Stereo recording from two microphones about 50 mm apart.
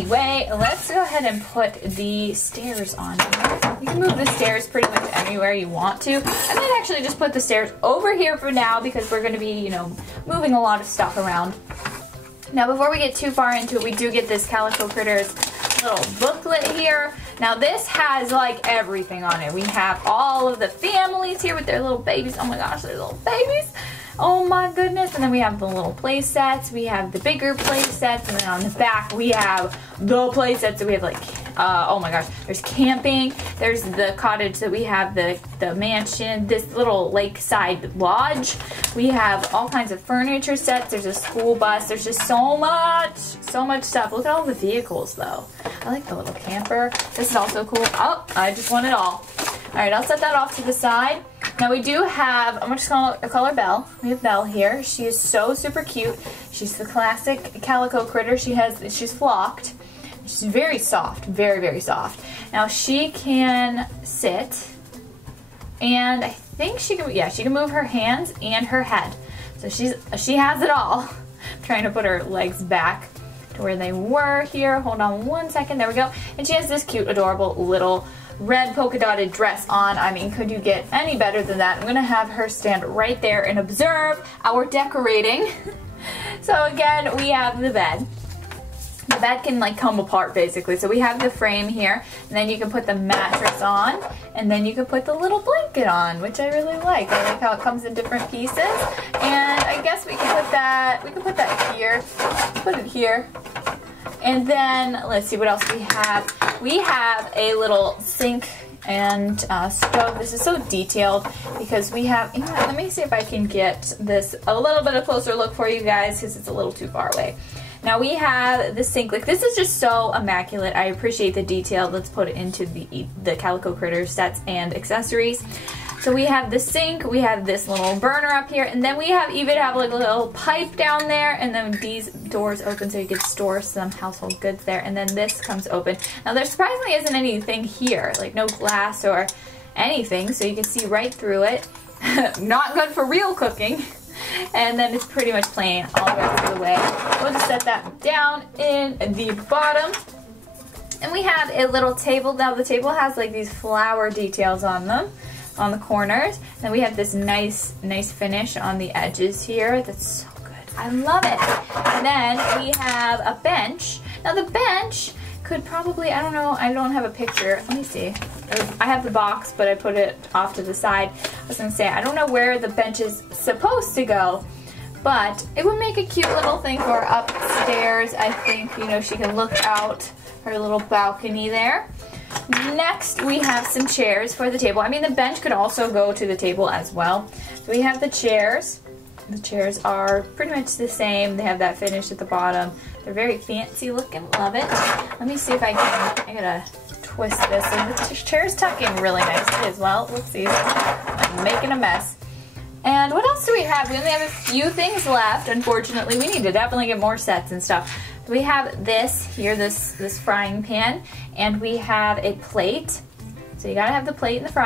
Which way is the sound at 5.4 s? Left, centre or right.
Left.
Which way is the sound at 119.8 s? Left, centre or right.
Centre.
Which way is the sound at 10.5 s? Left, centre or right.
Left.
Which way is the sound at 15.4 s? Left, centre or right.
Left.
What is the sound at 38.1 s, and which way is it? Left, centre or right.
A woman's voice, left.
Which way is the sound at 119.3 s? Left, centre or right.
Left.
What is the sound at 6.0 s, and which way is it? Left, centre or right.
Speech, left.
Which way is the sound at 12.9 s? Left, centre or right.
Left.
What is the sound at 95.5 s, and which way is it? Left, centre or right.
Speech, left.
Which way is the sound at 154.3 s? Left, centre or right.
Left.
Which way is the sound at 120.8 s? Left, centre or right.
Left.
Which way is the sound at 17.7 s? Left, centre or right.
Left.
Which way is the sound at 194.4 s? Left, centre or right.
Left.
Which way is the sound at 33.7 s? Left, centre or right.
Left.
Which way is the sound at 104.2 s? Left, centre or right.
Left.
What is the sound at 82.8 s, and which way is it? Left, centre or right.
A woman's voice, left.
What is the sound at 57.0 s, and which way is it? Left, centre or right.
A woman's voice, left.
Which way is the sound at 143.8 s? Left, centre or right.
Left.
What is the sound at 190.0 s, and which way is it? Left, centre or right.
Speech, left.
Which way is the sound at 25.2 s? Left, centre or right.
Left.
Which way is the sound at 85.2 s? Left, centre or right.
Left.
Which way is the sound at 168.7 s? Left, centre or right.
Left.